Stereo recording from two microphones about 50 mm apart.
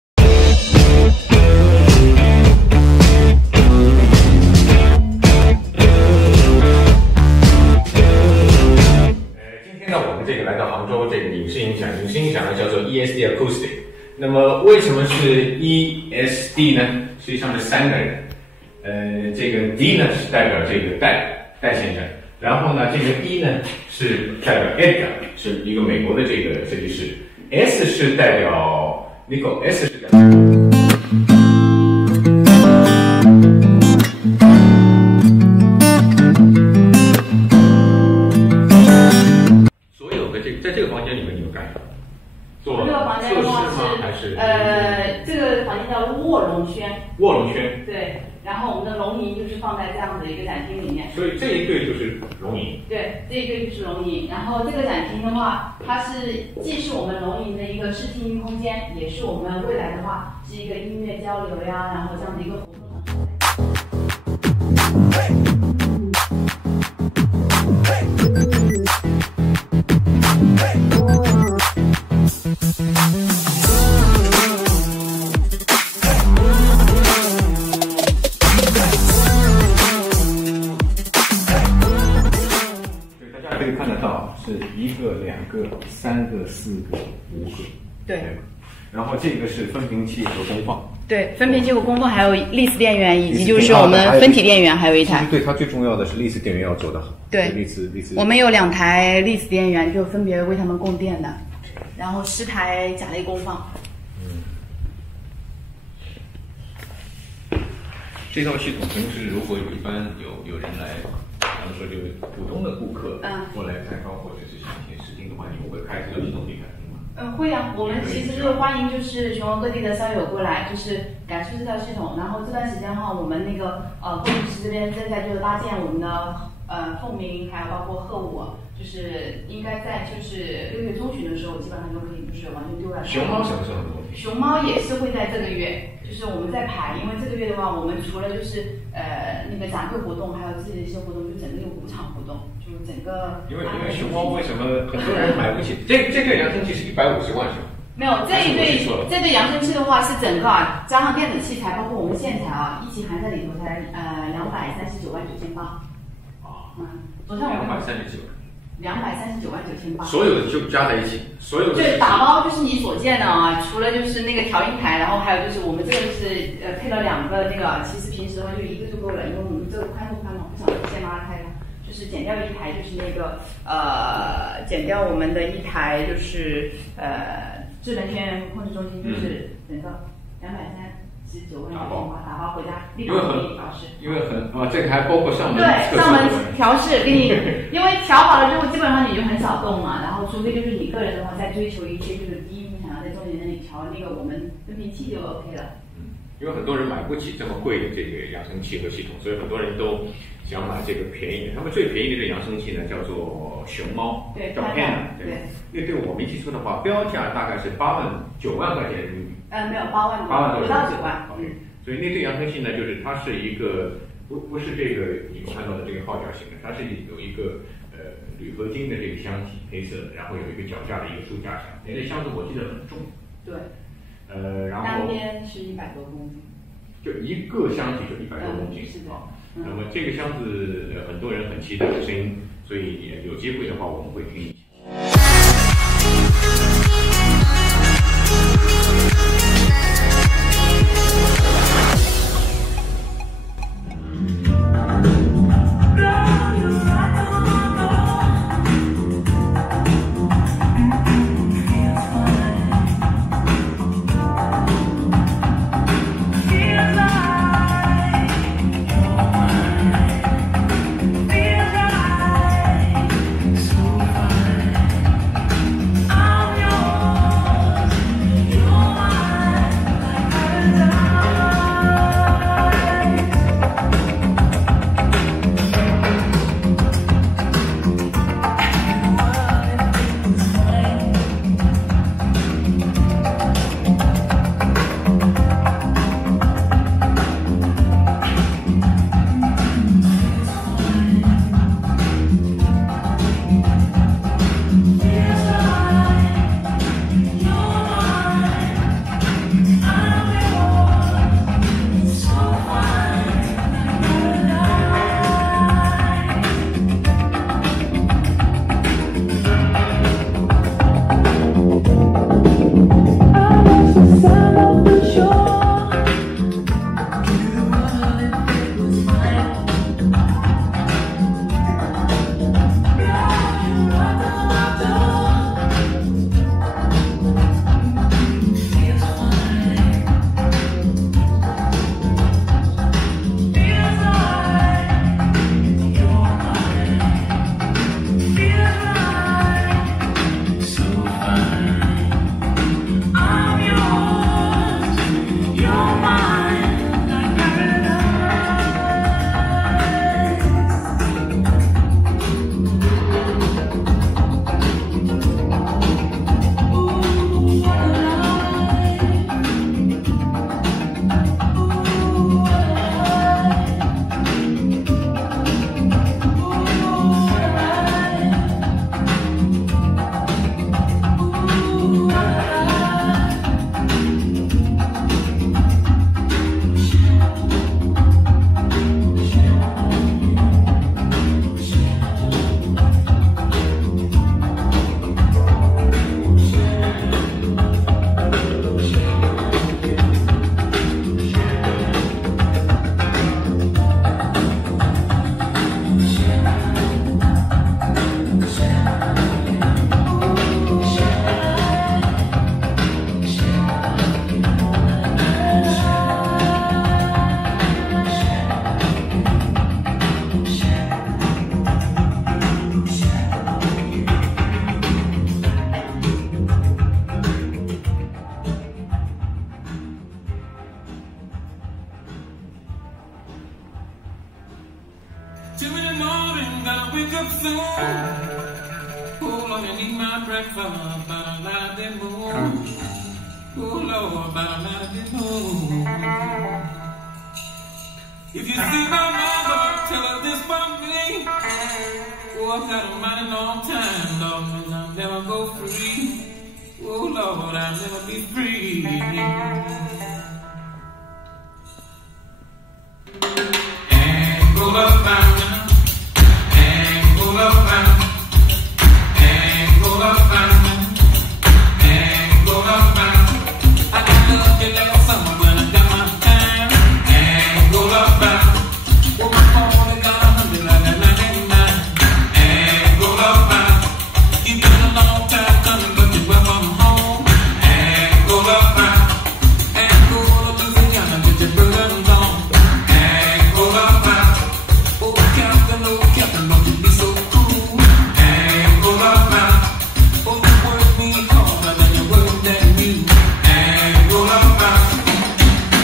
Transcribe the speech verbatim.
这个来到杭州这个影视音响，影视音响呢叫做 E S D Acoustic。那么为什么是 E S D 呢？实际上是三个人，呃，这个 D 呢是代表这个戴戴先生，然后呢这个 E 呢是代表 Edgar， 是一个美国的这个设计师 ，S 是代表 Nico，S 是代表。在这个房间里面，你们干什么？做这个房间的话是，还是呃，这个房间叫卧龙轩。卧龙轩。对，然后我们的龙吟就是放在这样的一个展厅里面。所以这一对就是龙吟。对，这一对就是龙吟。然后这个展厅的话，它是既是我们龙吟的一个视听音空间，也是我们未来的话是一个音乐交流呀，然后这样的一个活动。可以看得到是一个、两个、三个、四个、五个，对。然后这个是分频器和功放，对，分频器和功放，还有立磁电源，以及就是我们分体电源，还有一台。对，它最重要的是立磁电源要做得好。对，立磁立磁。我们有两台立磁电源，就分别为他们供电的，然后十台甲类功放。嗯。这套系统平时如果一般有有人来。比方说，就是普通的顾客过来看高或者是想听试听的话，你们会开这个系统给他听吗？嗯，会啊。我们其实是欢迎就是全国各地的校友过来，就是感受这套系统。然后这段时间的话，我们那个呃工程师这边正在就是搭建我们的呃凤鸣，还有包括鹤舞，就是应该在就是六月中旬的时候，基本上都可以就是完全丢了。熊猫什么时候？熊猫也是会在这个月。就是我们在排，因为这个月的话，我们除了就是呃那个展会活动，还有自己的一些活动，就整个有五场活动，就整个。因为因为熊猫为什么很多人买不起？这这对扬声器是一百五十万是吗？没有，这一对这对扬声器的话是整个啊，加上电子器材，包括我们线材啊，一起含在里头才呃两百三十九万九千八。啊。嗯。昨天我们。两百三十九。两百三十九万九千八，所有的就加在一起，所有的对打包就是你所见的啊，除了就是那个调音台，然后还有就是我们这个就是呃配了两个那个，其实平时的话就一个就够了，因为我们这个宽度宽嘛，不想先拉开了，就是减掉一台就是那个呃减掉我们的一台就是呃智能电源控制中心，就是整个两百三。十九万九千八，打包回家，立马给你调试。因为很啊，这个还包括上门对上门调试给你，因为调好了之后，基本上你就很少动嘛。然后，除非就是你个人的话，在追求一些就是低音，想要在中间那里调那个我们分频器就 OK 了。嗯，因为很多人买不起这么贵的这个扬声器和系统，所以很多人都想买这个便宜的。他们最便宜的这个扬声器呢，叫做熊猫，对，叫 Pen， 对。那对我没记错的话，标价大概是八万九万块钱人民币。呃，没有八万多，八万多不到九万。嗯，所以那对扬声器呢，就是它是一个不不是这个你们看到的这个号角型的，它是有一个呃铝合金的这个箱体，黑色的，然后有一个脚架的一个书架箱，那个箱子我记得很重。对。呃，然后单边是一百多公斤。就一个箱体就一百多公斤。嗯、是的。嗯、那么这个箱子、呃、很多人很期待的声音，所以有机会的话我们会听一下。 Two in the morning, gotta wake up soon. Oh Lord, I need my breakfast, but I'm not in the mood. Oh Lord, but I'm not in the mood. If you see my mother, tell her this about me. Oh, I've got a mighty long time, Lord, and I'll never go free. Oh Lord, I'll never be free. Angle up bound, angle up bound, angle up bound, angle up bound. I got love you like summer when I got my time. Angle up bound, oh my phone got a hundred like a ninety-nine. Angle up bound, you've been a long time coming, but you're welcome home. Angle up bound, angle to Louisiana, get your burdens on. Angle up bound, oh Captain, oh Captain, don't you be so cool. Angle up bound, oh you work me harder than you work that you. Angle up bound.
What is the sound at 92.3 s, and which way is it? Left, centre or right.
A woman's voice, left.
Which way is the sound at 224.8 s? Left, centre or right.
Right.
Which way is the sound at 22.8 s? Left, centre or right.
Right.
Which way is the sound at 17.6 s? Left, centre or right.
Right.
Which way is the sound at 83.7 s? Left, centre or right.
Right.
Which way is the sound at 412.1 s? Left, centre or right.
Left.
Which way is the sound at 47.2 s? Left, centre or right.
Right.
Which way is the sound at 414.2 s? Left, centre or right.
Centre.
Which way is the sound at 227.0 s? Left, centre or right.
Right.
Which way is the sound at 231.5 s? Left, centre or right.
Right.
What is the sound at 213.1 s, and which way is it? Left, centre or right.
A man's voice, right.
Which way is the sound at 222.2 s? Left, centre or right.
Centre.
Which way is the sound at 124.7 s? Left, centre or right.
Right.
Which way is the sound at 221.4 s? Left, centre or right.
Right.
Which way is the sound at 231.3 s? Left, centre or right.
Centre.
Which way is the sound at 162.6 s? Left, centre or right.
Right.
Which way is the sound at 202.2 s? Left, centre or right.
Right.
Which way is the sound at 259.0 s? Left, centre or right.
Centre.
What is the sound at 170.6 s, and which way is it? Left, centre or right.
Speech, right.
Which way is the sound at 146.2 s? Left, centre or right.
Right.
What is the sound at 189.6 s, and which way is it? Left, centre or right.
A man's voice, right.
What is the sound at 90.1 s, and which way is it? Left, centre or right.
Speech, right.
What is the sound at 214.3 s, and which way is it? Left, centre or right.
Speech, right.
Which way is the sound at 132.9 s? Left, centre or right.
Right.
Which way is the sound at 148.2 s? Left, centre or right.
Right.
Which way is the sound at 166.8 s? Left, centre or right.
Right.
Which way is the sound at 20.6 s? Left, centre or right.
Right.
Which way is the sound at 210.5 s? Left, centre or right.
Right.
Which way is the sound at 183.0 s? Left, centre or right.
Right.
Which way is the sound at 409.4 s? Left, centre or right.
Left.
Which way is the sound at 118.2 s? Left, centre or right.
Right.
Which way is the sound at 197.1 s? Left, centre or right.
Right.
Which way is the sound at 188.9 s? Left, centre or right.
Right.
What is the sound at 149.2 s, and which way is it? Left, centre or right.
A woman's voice, right.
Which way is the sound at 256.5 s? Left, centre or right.
Centre.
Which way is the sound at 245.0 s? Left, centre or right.
Left.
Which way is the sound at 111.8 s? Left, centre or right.
Right.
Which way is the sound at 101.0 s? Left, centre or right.
Centre.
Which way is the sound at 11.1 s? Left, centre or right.
Right.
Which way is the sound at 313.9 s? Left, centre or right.
Centre.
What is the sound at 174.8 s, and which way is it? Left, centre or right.
Speech, right.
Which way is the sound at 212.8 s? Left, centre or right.
Centre.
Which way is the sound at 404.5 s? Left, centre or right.
Left.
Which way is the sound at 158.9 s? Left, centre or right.
Right.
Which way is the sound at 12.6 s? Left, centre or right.
Right.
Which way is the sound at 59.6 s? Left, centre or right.
Centre.